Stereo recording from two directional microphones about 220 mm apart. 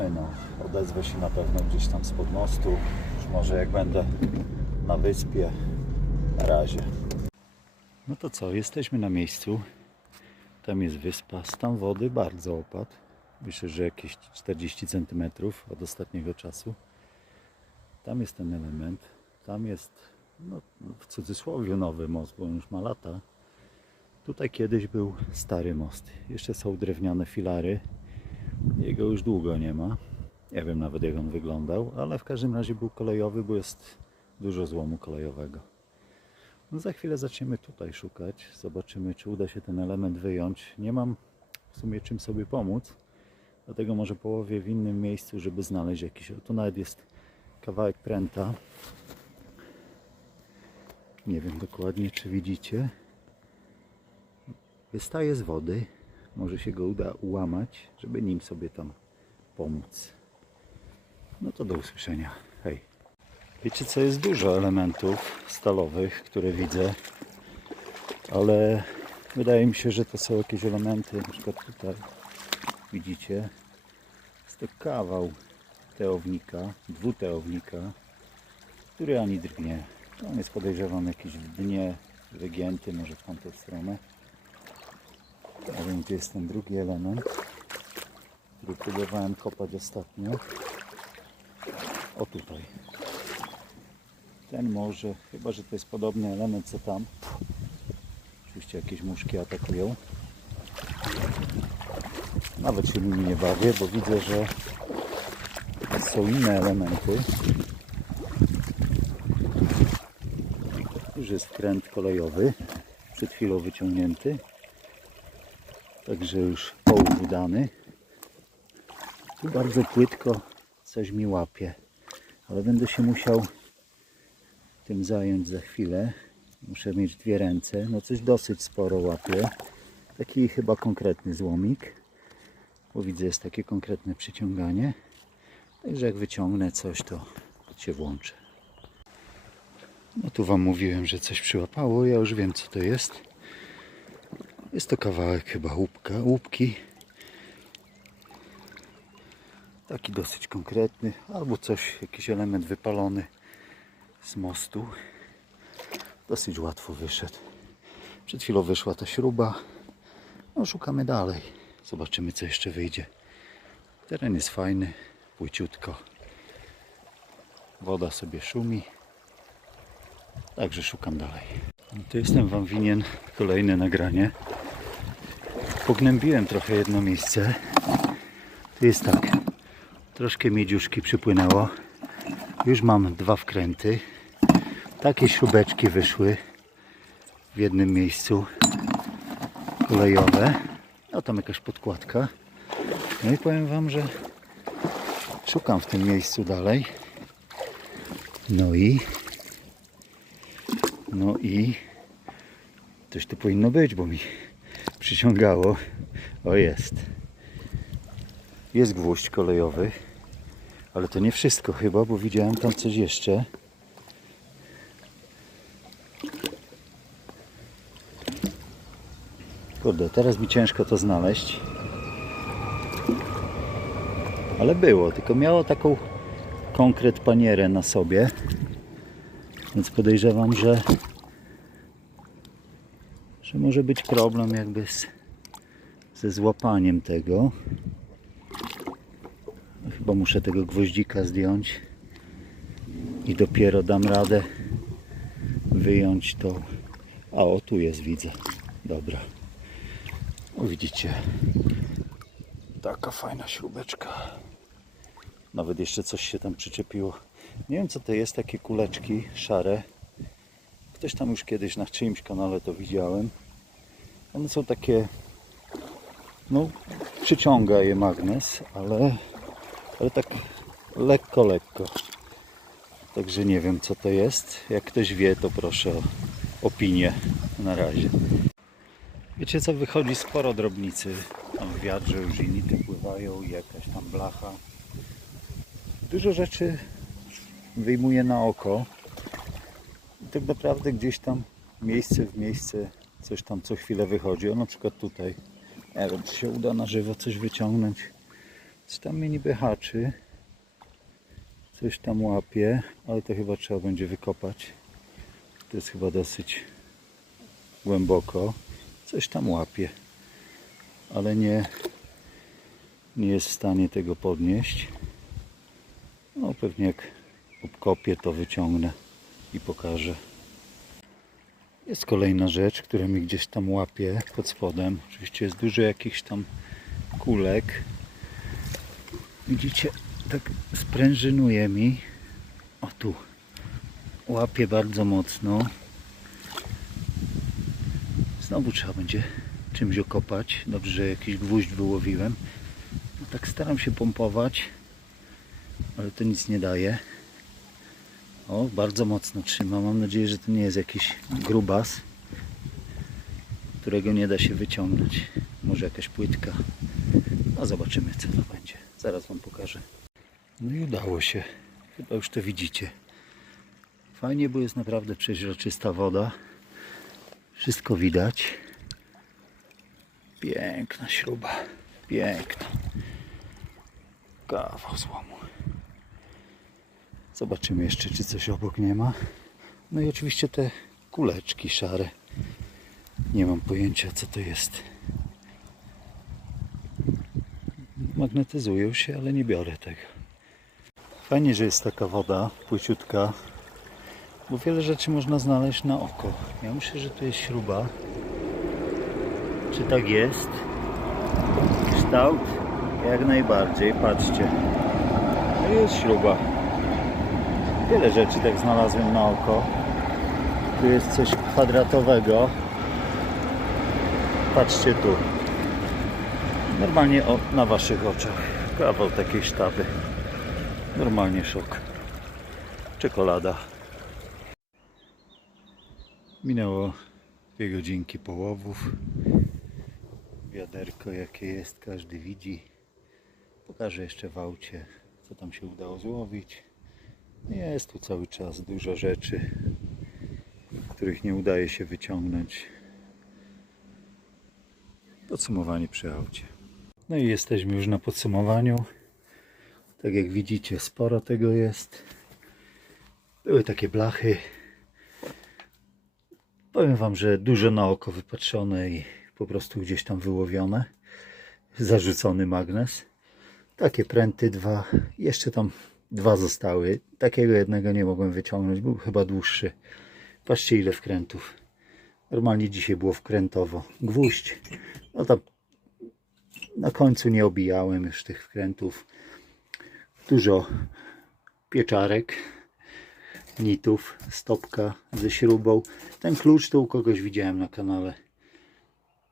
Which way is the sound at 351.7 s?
15° right (ahead or behind).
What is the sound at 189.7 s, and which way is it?
Speech, 10° right (ahead or behind).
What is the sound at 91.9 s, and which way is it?
Boat, 10° right (ahead or behind).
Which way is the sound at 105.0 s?
20° left (ahead or behind).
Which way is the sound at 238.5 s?
Centre (ahead or behind).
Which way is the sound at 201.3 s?
5° right (ahead or behind).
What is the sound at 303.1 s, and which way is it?
Speech, 5° right (ahead or behind).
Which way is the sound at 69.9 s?
10° right (ahead or behind).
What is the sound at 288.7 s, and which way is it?
Pour, 10° left (ahead or behind).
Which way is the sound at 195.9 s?
5° right (ahead or behind).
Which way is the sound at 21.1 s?
5° right (ahead or behind).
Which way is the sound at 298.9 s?
Centre (ahead or behind).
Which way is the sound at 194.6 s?
20° left (ahead or behind).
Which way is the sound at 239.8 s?
25° right (ahead or behind).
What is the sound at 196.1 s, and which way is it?
Speech, 15° right (ahead or behind).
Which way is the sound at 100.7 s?
Centre (ahead or behind).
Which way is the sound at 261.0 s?
Centre (ahead or behind).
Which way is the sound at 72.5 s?
5° right (ahead or behind).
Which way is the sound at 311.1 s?
10° right (ahead or behind).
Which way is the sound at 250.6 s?
20° right (ahead or behind).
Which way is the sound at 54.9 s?
Centre (ahead or behind).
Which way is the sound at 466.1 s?
20° right (ahead or behind).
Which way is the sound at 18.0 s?
5° right (ahead or behind).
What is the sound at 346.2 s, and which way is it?
Speech, 10° right (ahead or behind).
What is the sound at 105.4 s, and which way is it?
Boat, 5° left (ahead or behind).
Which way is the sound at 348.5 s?
Centre (ahead or behind).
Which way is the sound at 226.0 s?
40° left (ahead or behind).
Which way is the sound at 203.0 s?
10° right (ahead or behind).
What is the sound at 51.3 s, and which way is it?
Speech, 5° right (ahead or behind).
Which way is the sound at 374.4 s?
Centre (ahead or behind).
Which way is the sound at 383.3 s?
5° right (ahead or behind).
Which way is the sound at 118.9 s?
15° right (ahead or behind).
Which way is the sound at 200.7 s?
15° right (ahead or behind).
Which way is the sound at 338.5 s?
5° right (ahead or behind).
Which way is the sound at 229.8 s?
25° right (ahead or behind).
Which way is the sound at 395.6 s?
5° right (ahead or behind).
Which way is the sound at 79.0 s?
5° right (ahead or behind).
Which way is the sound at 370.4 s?
5° right (ahead or behind).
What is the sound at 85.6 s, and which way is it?
Speech, 10° right (ahead or behind).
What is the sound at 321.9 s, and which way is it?
Speech, 5° right (ahead or behind).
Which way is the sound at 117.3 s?
Centre (ahead or behind).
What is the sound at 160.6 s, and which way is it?
Speech, 5° right (ahead or behind).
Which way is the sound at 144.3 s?
5° right (ahead or behind).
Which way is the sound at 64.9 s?
10° left (ahead or behind).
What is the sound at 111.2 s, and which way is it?
Speech, 5° right (ahead or behind).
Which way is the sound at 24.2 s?
Centre (ahead or behind).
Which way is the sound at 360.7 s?
Centre (ahead or behind).